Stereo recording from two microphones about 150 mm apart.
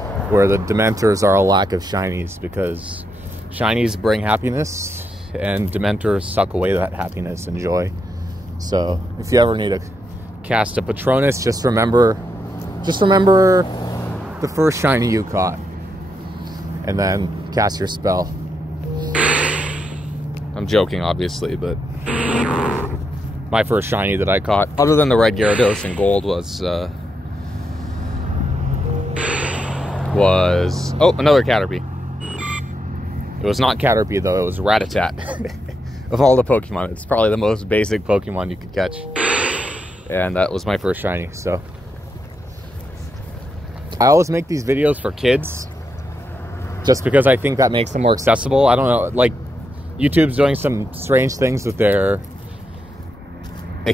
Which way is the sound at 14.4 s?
20° right (ahead or behind).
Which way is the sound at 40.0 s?
10° left (ahead or behind).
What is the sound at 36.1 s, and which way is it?
Speech, centre (ahead or behind).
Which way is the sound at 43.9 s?
25° right (ahead or behind).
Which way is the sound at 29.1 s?
10° right (ahead or behind).